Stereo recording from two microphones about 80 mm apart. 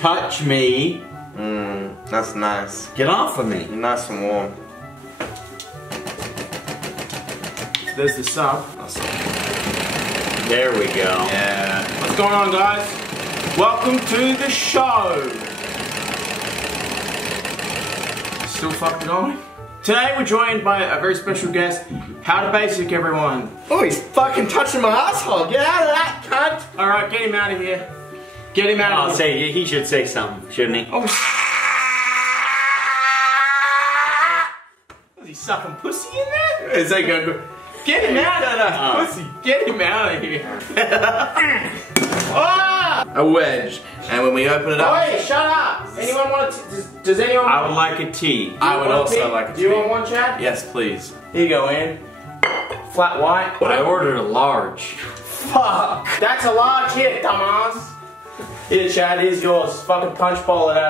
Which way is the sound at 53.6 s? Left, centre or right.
Centre.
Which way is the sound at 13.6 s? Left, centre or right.
Centre.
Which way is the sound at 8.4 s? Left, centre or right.
Centre.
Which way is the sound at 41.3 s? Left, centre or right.
Left.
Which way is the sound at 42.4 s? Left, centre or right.
Centre.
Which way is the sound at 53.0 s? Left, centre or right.
Left.